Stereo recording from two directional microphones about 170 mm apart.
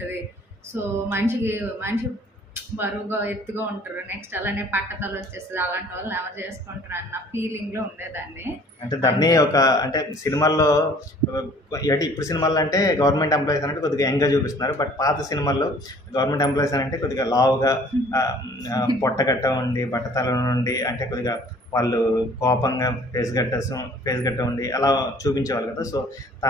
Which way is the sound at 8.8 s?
20° left (ahead or behind).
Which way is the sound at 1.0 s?
15° right (ahead or behind).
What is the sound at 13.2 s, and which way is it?
A man's voice, 20° left (ahead or behind).